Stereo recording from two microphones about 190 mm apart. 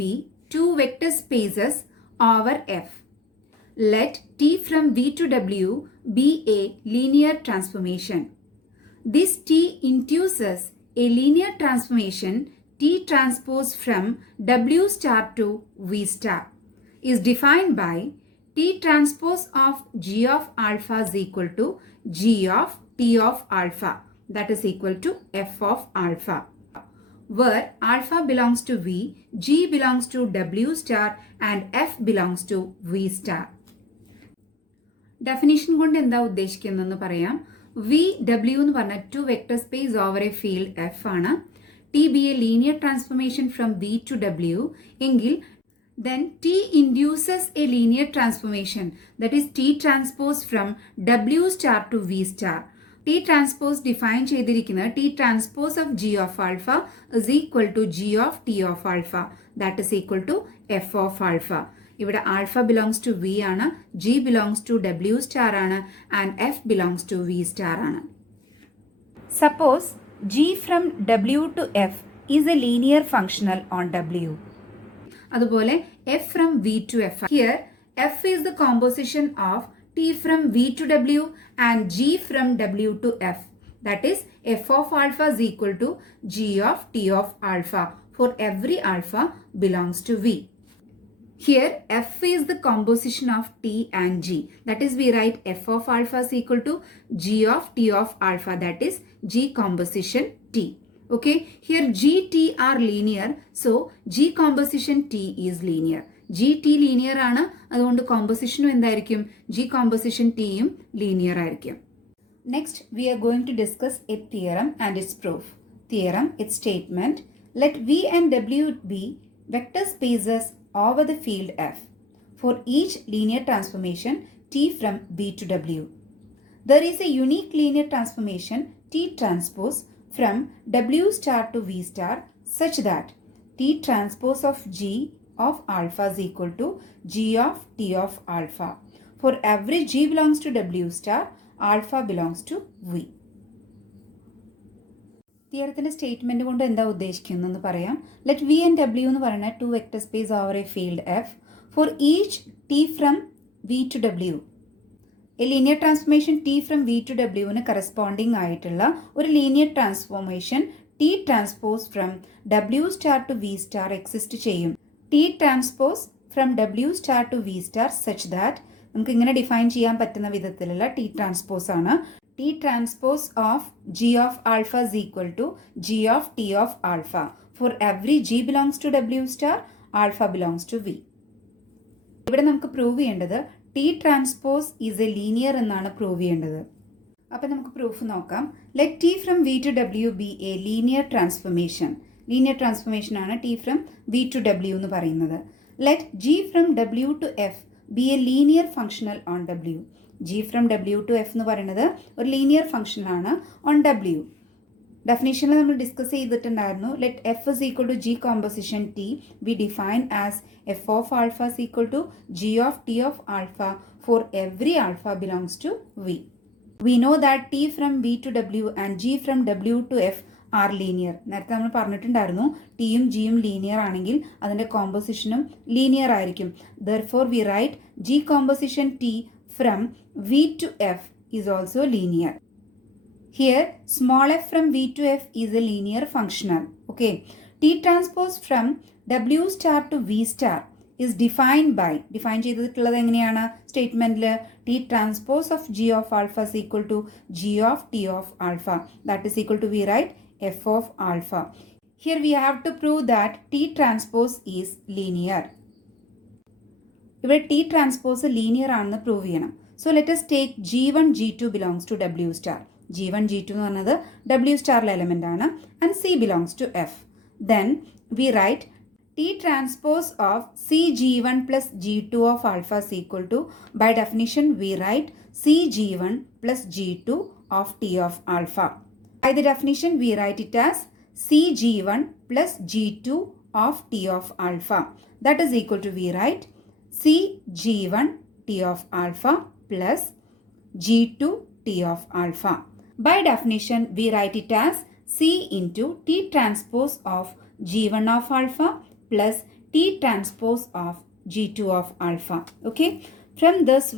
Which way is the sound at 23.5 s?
60° left (ahead or behind).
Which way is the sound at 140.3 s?
35° left (ahead or behind).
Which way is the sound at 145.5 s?
30° left (ahead or behind).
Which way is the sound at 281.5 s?
40° left (ahead or behind).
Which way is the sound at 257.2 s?
30° left (ahead or behind).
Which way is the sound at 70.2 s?
10° left (ahead or behind).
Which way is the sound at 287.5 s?
40° left (ahead or behind).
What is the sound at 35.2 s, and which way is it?
Speech, 60° left (ahead or behind).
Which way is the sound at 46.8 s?
60° left (ahead or behind).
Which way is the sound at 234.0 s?
35° left (ahead or behind).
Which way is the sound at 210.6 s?
40° left (ahead or behind).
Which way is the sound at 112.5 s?
40° left (ahead or behind).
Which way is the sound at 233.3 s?
40° left (ahead or behind).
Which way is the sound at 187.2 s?
45° left (ahead or behind).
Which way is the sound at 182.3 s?
40° left (ahead or behind).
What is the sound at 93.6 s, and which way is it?
A woman's voice, 60° left (ahead or behind).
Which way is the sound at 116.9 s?
40° left (ahead or behind).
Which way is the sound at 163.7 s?
35° left (ahead or behind).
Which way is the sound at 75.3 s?
60° left (ahead or behind).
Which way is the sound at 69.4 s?
10° left (ahead or behind).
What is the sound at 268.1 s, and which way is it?
A woman's voice, 40° left (ahead or behind).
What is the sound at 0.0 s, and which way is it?
A woman's voice, 60° left (ahead or behind).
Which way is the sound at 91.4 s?
60° left (ahead or behind).